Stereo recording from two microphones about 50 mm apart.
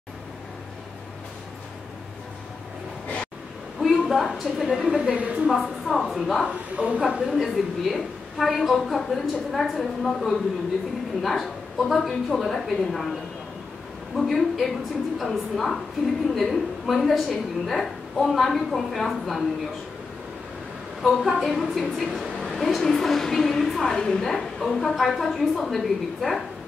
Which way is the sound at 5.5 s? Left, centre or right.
Centre.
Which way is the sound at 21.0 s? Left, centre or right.
Centre.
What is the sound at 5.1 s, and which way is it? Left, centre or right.
A woman's voice, right.